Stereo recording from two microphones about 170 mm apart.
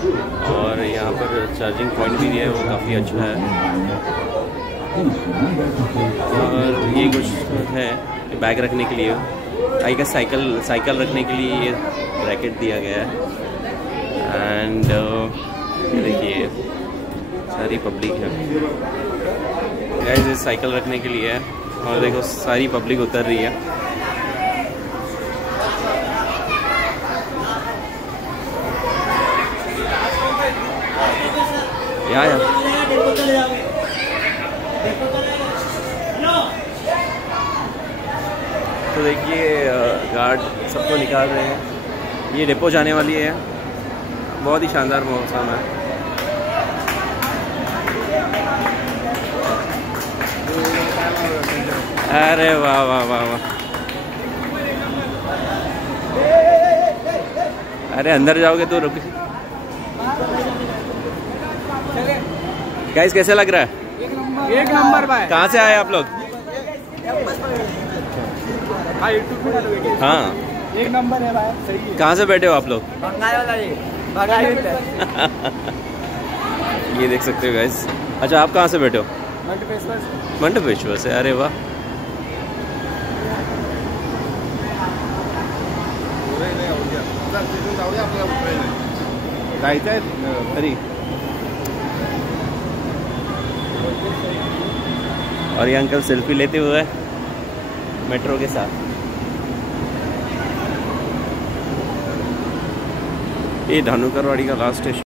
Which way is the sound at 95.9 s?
20° right (ahead or behind).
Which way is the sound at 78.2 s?
10° right (ahead or behind).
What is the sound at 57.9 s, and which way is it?
Speech, 10° right (ahead or behind).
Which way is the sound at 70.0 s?
5° right (ahead or behind).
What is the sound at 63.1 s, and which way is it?
A man's voice, 10° right (ahead or behind).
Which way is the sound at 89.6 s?
15° right (ahead or behind).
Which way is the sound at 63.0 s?
15° right (ahead or behind).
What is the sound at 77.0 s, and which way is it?
A man's voice, 5° left (ahead or behind).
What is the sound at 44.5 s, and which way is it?
Speech, 10° left (ahead or behind).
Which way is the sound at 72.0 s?
Centre (ahead or behind).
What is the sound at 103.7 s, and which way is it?
Speech, 5° right (ahead or behind).